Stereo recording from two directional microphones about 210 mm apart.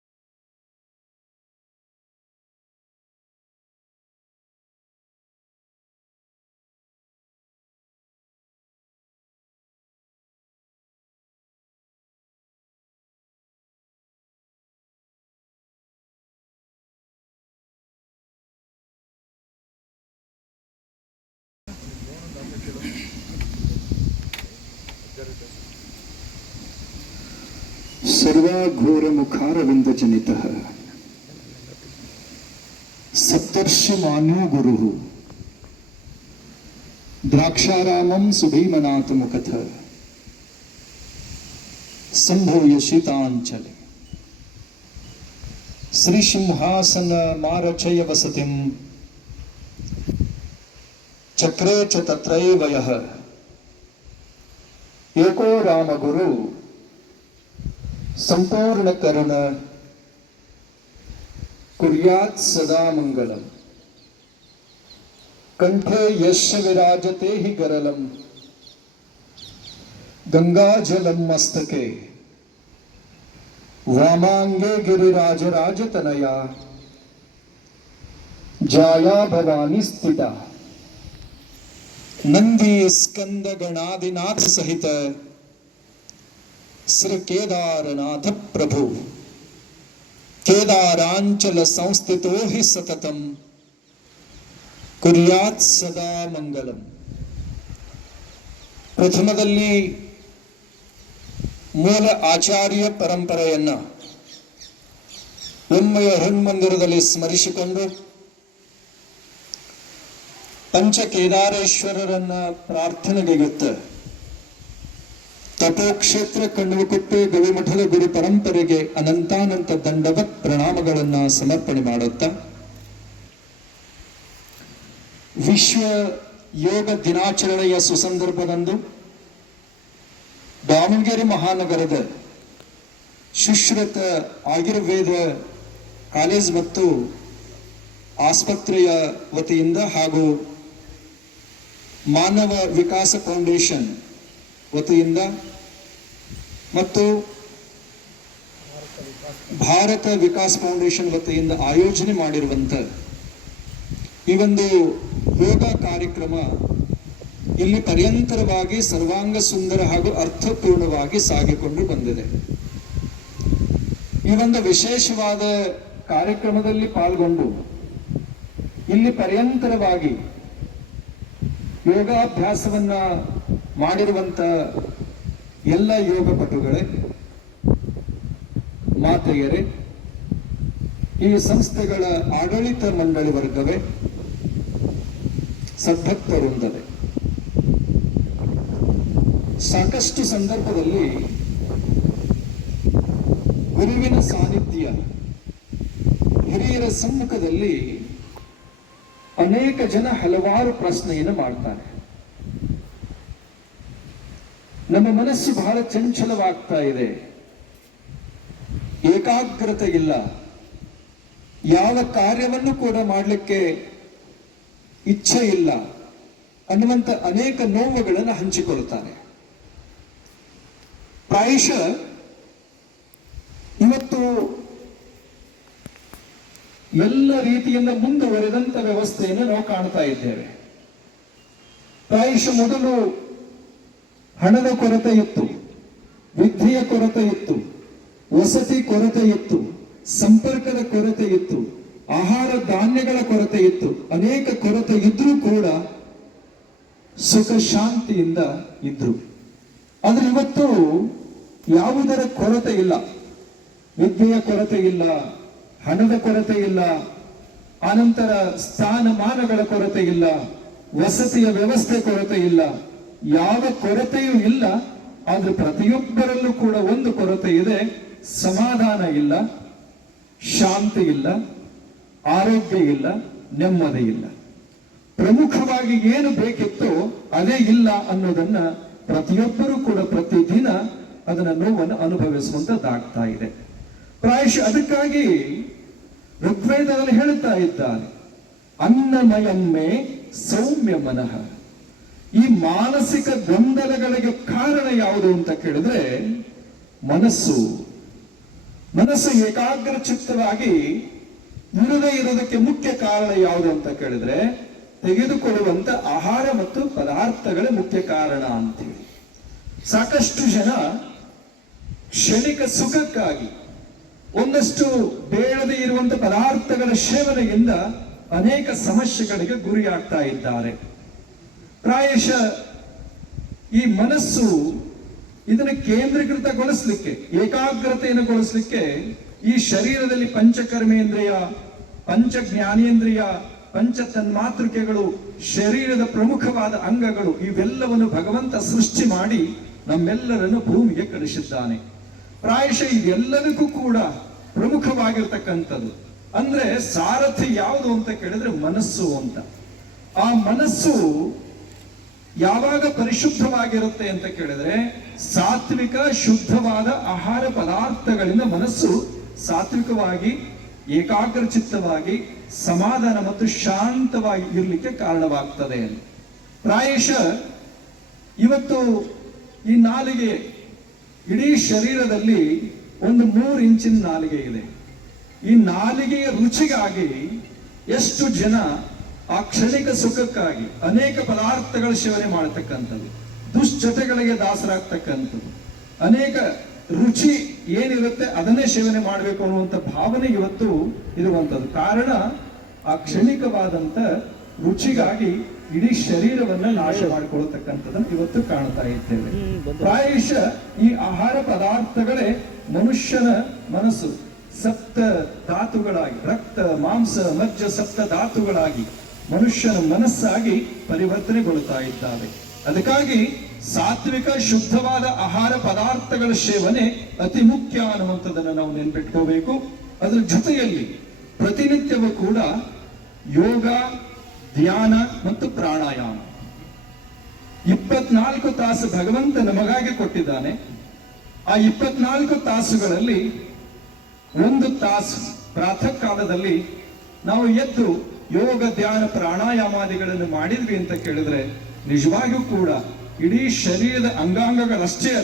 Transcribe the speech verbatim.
सर्वाघोरमुखारविन्दजनितः सप्तर्षिमान्यो गुरुः द्राक्षारामं सुभीमनाथमुखतः संभूय शीतांचले श्रीसिंहासनमारचय वसतिं चक्रे च तत्रैव यः एको रामगुरु संपूर्ण करुण कुर्यात् सदा मंगलम कंठे यस्य विराजते हि गरलम गंगाजलम मस्तके वामांगे गिरिराजराजतनया जाया भवानी स्थिता नंदी स्कंद गणादिनाथ सहित श्री केदारनाथ प्रभु केदारांचल संस्थितो हि सततम कुर्यात् सदा मंगलम. ಪ್ರಥಮದಲ್ಲಿ ಮೂಲ ಆಚಾರ್ಯ ಪರಂಪರೆಯನ್ನ ಒಮ್ಮೆಯ ಹನುಮಂದಿರದಲ್ಲಿ ಸ್ಮರಿಸಿಕೊಂಡು ಪಂಚ ಕೇದಾರೇಶ್ವರರನ್ನ ಪ್ರಾರ್ಥನೆಗೈಯುತ್ತ ತಪೋಕ್ಷೇತ್ರ ಕಣ್ಣುಕುಪ್ಪೆ ಗವಿಮಠದ ಗುರು ಪರಂಪರೆಗೆ ಅನಂತಾನಂತ ದಂಡವತ್ ಪ್ರಣಾಮಗಳನ್ನ ಸಮರ್ಪಣೆ ಮಾಡುತ್ತಾ ವಿಶ್ವ ಯೋಗ ದಿನಾಚರಣೆಯ ಸುಸಂದರ್ಭದಂದು ದಾವಣಗೆರೆ ಮಹಾನಗರದ ಸುಶ್ರುತ ಆಯುರ್ವೇದ ಕಾಲೇಜ್ ಮತ್ತು ಆಸ್ಪತ್ರೆಯ ವತಿಯಿಂದ ಹಾಗೂ ಮಾನವ ವಿಕಾಸ ಫೌಂಡೇಶನ್ ವತಿಯಿಂದ ಮತ್ತು ಭಾರತ ವಿಕಾಸ ಫೌಂಡೇಶನ್ ವತಿಯಿಂದ ಆಯೋಜನೆ ಮಾಡಿರುವಂತ ಈ ಒಂದು ಯೋಗ ಕಾರ್ಯಕ್ರಮ ಇಲ್ಲಿ ಪರ್ಯಂತರವಾಗಿ ಸರ್ವಾಂಗ ಸುಂದರ ಹಾಗೂ ಅರ್ಥಪೂರ್ಣವಾಗಿ ಸಾಗಿಕೊಂಡು ಬಂದಿದೆ. ಈ ಒಂದು ವಿಶೇಷವಾದ ಕಾರ್ಯಕ್ರಮದಲ್ಲಿ ಪಾಲ್ಗೊಂಡು ಇಲ್ಲಿ ಪರ್ಯಂತರವಾಗಿ ಯೋಗಾಭ್ಯಾಸವನ್ನ ಮಾಡಿರುವಂತ ಎಲ್ಲ ಯೋಗ ಪಟುಗಳೇ, ಮಾತೆಯರೇ, ಈ ಸಂಸ್ಥೆಗಳ ಆಡಳಿತ ಮಂಡಳಿ ವರ್ಗವೇ, ಸದ್ಭಕ್ತರೊಂದದೆ. ಸಾಕಷ್ಟು ಸಂದರ್ಭದಲ್ಲಿ ಗುರುವಿನ ಸಾನ್ನಿಧ್ಯ, ಹಿರಿಯರ ಸಮ್ಮುಖದಲ್ಲಿ ಅನೇಕ ಜನ ಹಲವಾರು ಪ್ರಶ್ನೆಯನ್ನು ಮಾಡ್ತಾರೆ. ನಮ್ಮ ಮನಸ್ಸು ಬಹಳ ಚಂಚಲವಾಗ್ತಾ ಇದೆ, ಏಕಾಗ್ರತೆ ಇಲ್ಲ, ಯಾವ ಕಾರ್ಯವನ್ನು ಕೂಡ ಮಾಡಲಿಕ್ಕೆ ಇಚ್ಛೆ ಇಲ್ಲ ಅನ್ನುವಂತ ಅನೇಕ ನೋವುಗಳನ್ನು ಹಂಚಿಕೊಳ್ಳುತ್ತಾರೆ. ಪ್ರಾಯಶಃ ಇವತ್ತು ಎಲ್ಲ ರೀತಿಯಿಂದ ಮುಂದುವರೆದಂತ ವ್ಯವಸ್ಥೆಯನ್ನು ನಾವು ಕಾಣ್ತಾ ಇದ್ದೇವೆ. ಪ್ರಾಯಶಃ ಮೊದಲು ಹಣದ ಕೊರತೆ ಇತ್ತು, ವಿದ್ಯೆಯ ಕೊರತೆ ಇತ್ತು, ವಸತಿ ಕೊರತೆ ಇತ್ತು, ಸಂಪರ್ಕದ ಕೊರತೆ ಇತ್ತು, ಆಹಾರ ಧಾನ್ಯಗಳ ಕೊರತೆ ಇತ್ತು. ಅನೇಕ ಕೊರತೆ ಇದ್ರೂ ಕೂಡ ಸುಖ ಶಾಂತಿಯಿಂದ ಇದ್ರು. ಆದ್ರೆ ಇವತ್ತು ಯಾವುದರ ಕೊರತೆ ಇಲ್ಲ. ವಿದ್ಯೆಯ ಕೊರತೆ ಇಲ್ಲ, ಹಣದ ಕೊರತೆ ಇಲ್ಲ, ಅನಂತರ ಸ್ಥಾನಮಾನಗಳ ಕೊರತೆ ಇಲ್ಲ, ವಸತಿಯ ವ್ಯವಸ್ಥೆ ಕೊರತೆ ಇಲ್ಲ, ಯಾವ ಕೊರತೆಯೂ ಇಲ್ಲ. ಆದ್ರೆ ಪ್ರತಿಯೊಬ್ಬರಲ್ಲೂ ಕೂಡ ಒಂದು ಕೊರತೆ ಇದೆ, ಸಮಾಧಾನ ಇಲ್ಲ, ಶಾಂತಿ ಇಲ್ಲ, ಆರೋಗ್ಯ ಇಲ್ಲ, ನೆಮ್ಮದಿ ಇಲ್ಲ. ಪ್ರಮುಖವಾಗಿ ಏನು ಬೇಕಿತ್ತೋ ಅದೇ ಇಲ್ಲ ಅನ್ನೋದನ್ನ ಪ್ರತಿಯೊಬ್ಬರೂ ಕೂಡ ಪ್ರತಿದಿನ ಅದನ್ನ ನೋವನ್ನು ಅನುಭವಿಸುವಂತದ್ದಾಗ್ತಾ ಇದೆ. ಪ್ರಾಯಶಃ ಅದಕ್ಕಾಗಿ ಋಗ್ವೇದದಲ್ಲಿ ಹೇಳ್ತಾ ಇದ್ದಾನೆ, ಅನ್ನಮಯಮ್ಮೆ ಸೌಮ್ಯ ಮನಃ. ಈ ಮಾನಸಿಕ ಗೊಂದಲಗಳಿಗೆ ಕಾರಣ ಯಾವುದು ಅಂತ ಕೇಳಿದ್ರೆ ಮನಸ್ಸು ಮನಸ್ಸು ಏಕಾಗ್ರ ಚಿತ್ತವಾಗಿ ಇರದೇ ಇರೋದಕ್ಕೆ ಮುಖ್ಯ ಕಾರಣ ಯಾವುದು ಅಂತ ಕೇಳಿದ್ರೆ ತೆಗೆದುಕೊಳ್ಳುವಂತ ಆಹಾರ ಮತ್ತು ಪದಾರ್ಥಗಳೇ ಮುಖ್ಯ ಕಾರಣ ಅಂತೀವಿ. ಸಾಕಷ್ಟು ಜನ ಕ್ಷಣಿಕ ಸುಖಕ್ಕಾಗಿ ಒಂದಷ್ಟು ಬೇಡದೇ ಇರುವಂತ ಪದಾರ್ಥಗಳ ಸೇವನೆಯಿಂದ ಅನೇಕ ಸಮಸ್ಯೆಗಳಿಗೆ ಗುರಿಯಾಗ್ತಾ ಇದ್ದಾರೆ. ಪ್ರಾಯಶಃ ಈ ಮನಸ್ಸು ಇದನ್ನು ಕೇಂದ್ರೀಕೃತಗೊಳಿಸ್ಲಿಕ್ಕೆ, ಏಕಾಗ್ರತೆಯನ್ನು ಗೊಳಿಸ್ಲಿಕ್ಕೆ ಈ ಶರೀರದಲ್ಲಿ ಪಂಚಕರ್ಮೇಂದ್ರಿಯ, ಪಂಚ ಜ್ಞಾನೇಂದ್ರಿಯ, ಪಂಚ ತನ್ಮಾತೃಕೆಗಳು, ಶರೀರದ ಪ್ರಮುಖವಾದ ಅಂಗಗಳು, ಇವೆಲ್ಲವನ್ನು ಭಗವಂತ ಸೃಷ್ಟಿ ಮಾಡಿ ನಮ್ಮೆಲ್ಲರನ್ನು ಭೂಮಿಗೆ ಕಳಿಸಿದ್ದಾನೆ. ಪ್ರಾಯಶಃ ಇದೆಲ್ಲದಕ್ಕೂ ಕೂಡ ಪ್ರಮುಖವಾಗಿರ್ತಕ್ಕಂಥದ್ದು ಅಂದ್ರೆ ಸಾರಥಿ ಯಾವುದು ಅಂತ ಕೇಳಿದ್ರೆ ಮನಸ್ಸು ಅಂತ. ಆ ಮನಸ್ಸು ಯಾವಾಗ ಪರಿಶುದ್ಧವಾಗಿರುತ್ತೆ ಅಂತ ಕೇಳಿದ್ರೆ ಸಾತ್ವಿಕ ಶುದ್ಧವಾದ ಆಹಾರ ಪದಾರ್ಥಗಳಿಂದ ಮನಸ್ಸು ಸಾತ್ವಿಕವಾಗಿ, ಏಕಾಗ್ರಚಿತ್ತವಾಗಿ, ಸಮಾಧಾನ ಮತ್ತು ಶಾಂತವಾಗಿ ಇರಲಿಕ್ಕೆ ಕಾರಣವಾಗ್ತದೆ. ಪ್ರಾಯಶಃ ಇವತ್ತು ಈ ನಾಲಿಗೆ ಇಡೀ ಶರೀರದಲ್ಲಿ ಒಂದು ಮೂರು ಇಂಚಿನ ನಾಲಿಗೆ ಇದೆ. ಈ ನಾಲಿಗೆಯ ರುಚಿಗಾಗಿ ಎಷ್ಟು ಜನ ಆ ಕ್ಷಣಿಕ ಸುಖಕ್ಕಾಗಿ ಅನೇಕ ಪದಾರ್ಥಗಳ ಸೇವನೆ ಮಾಡತಕ್ಕಂಥದ್ದು, ದುಶ್ಚಟಗಳಿಗೆ ದಾಸರಾಗ್ತಕ್ಕಂಥದ್ದು, ಅನೇಕ ರುಚಿ ಏನಿರುತ್ತೆ ಅದನ್ನೇ ಸೇವನೆ ಮಾಡಬೇಕು ಅನ್ನುವಂಥ ಭಾವನೆ ಇವತ್ತು ಇರುವಂಥದ್ದು. ಕಾರಣ ಆ ಕ್ಷಣಿಕವಾದಂತ ರುಚಿಗಾಗಿ ಇಡೀ ಶರೀರವನ್ನ ನಾಶ ಮಾಡಿಕೊಳ್ಳತಕ್ಕಂಥದ್ದನ್ನು ಇವತ್ತು ಕಾಣ್ತಾ ಇದ್ದೇವೆ. ಪ್ರಾಯಶಃ ಈ ಆಹಾರ ಪದಾರ್ಥಗಳೇ ಮನುಷ್ಯನ ಮನಸ್ಸು ಸಪ್ತ ಧಾತುಗಳಾಗಿ, ರಕ್ತ ಮಾಂಸ ಮಜ್ಜ ಸಪ್ತ ಧಾತುಗಳಾಗಿ ಮನುಷ್ಯನ ಮನಸ್ಸಾಗಿ ಪರಿವರ್ತನೆಗೊಳ್ಳುತ್ತಾ ಇದ್ದಾವೆ. ಅದಕ್ಕಾಗಿ ಸಾತ್ವಿಕ ಶುದ್ಧವಾದ ಆಹಾರ ಪದಾರ್ಥಗಳ ಸೇವನೆ ಅತಿ ಮುಖ್ಯ ಅನ್ನುವಂಥದ್ದನ್ನು ನಾವು ನೆನ್ಪಿಟ್ಕೋಬೇಕು. ಅದರ ಜೊತೆಯಲ್ಲಿ ಪ್ರತಿನಿತ್ಯವೂ ಕೂಡ ಯೋಗ, ಧ್ಯಾನ ಮತ್ತು ಪ್ರಾಣಾಯಾಮ ಇಪ್ಪತ್ನಾಲ್ಕು ತಾಸು ಭಗವಂತ ನಮಗಾಗಿ ಕೊಟ್ಟಿದ್ದಾನೆ. ಆ ಇಪ್ಪತ್ನಾಲ್ಕು ತಾಸುಗಳಲ್ಲಿ ಒಂದು ತಾಸು ಪ್ರಾತಃ ಕಾಲದಲ್ಲಿ ನಾವು ಎದ್ದು ಯೋಗ, ಧ್ಯಾನ, ಪ್ರಾಣಾಯಾಮಾದಿಗಳನ್ನು ಮಾಡಿದ್ವಿ ಅಂತ ಕೇಳಿದ್ರೆ ನಿಜವಾಗಿಯೂ ಕೂಡ ಇಡೀ ಶರೀರದ ಅಂಗಾಂಗಗಳಷ್ಟೇ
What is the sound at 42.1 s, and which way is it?
A woman's voice, 45° left (ahead or behind).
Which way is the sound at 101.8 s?
45° left (ahead or behind).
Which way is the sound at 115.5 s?
45° left (ahead or behind).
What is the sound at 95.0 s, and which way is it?
A man's voice, 40° left (ahead or behind).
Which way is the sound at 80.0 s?
25° left (ahead or behind).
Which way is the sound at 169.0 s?
45° left (ahead or behind).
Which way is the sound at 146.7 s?
50° left (ahead or behind).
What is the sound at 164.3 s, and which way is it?
A man's voice, 50° left (ahead or behind).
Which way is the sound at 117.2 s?
45° left (ahead or behind).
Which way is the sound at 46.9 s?
40° left (ahead or behind).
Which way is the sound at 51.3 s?
35° left (ahead or behind).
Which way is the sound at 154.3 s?
50° left (ahead or behind).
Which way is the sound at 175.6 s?
50° left (ahead or behind).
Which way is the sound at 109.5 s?
45° left (ahead or behind).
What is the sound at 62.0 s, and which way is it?
A man's voice, 25° right (ahead or behind).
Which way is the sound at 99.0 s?
40° left (ahead or behind).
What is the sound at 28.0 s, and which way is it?
Speech, 45° left (ahead or behind).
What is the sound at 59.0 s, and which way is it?
A man's voice, 20° right (ahead or behind).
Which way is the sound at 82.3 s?
40° left (ahead or behind).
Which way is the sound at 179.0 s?
50° left (ahead or behind).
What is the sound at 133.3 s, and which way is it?
Speech, 50° left (ahead or behind).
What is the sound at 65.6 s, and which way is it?
Speech, 45° right (ahead or behind).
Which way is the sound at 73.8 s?
35° right (ahead or behind).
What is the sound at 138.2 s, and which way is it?
Speech, 50° left (ahead or behind).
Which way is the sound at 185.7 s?
50° left (ahead or behind).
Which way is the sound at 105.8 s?
45° left (ahead or behind).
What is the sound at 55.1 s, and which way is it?
A man's voice, 15° left (ahead or behind).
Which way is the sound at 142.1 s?
50° left (ahead or behind).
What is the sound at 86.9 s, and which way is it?
Speech, 45° left (ahead or behind).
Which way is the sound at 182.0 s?
45° left (ahead or behind).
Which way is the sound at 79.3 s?
10° left (ahead or behind).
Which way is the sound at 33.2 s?
45° left (ahead or behind).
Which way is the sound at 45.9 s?
45° left (ahead or behind).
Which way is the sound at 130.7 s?
45° left (ahead or behind).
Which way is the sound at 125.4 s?
45° left (ahead or behind).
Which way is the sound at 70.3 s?
45° right (ahead or behind).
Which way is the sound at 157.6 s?
50° left (ahead or behind).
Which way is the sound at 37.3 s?
55° left (ahead or behind).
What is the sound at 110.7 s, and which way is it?
A man's voice, 40° left (ahead or behind).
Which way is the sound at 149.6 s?
50° left (ahead or behind).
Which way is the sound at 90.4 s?
40° left (ahead or behind).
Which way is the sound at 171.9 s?
45° left (ahead or behind).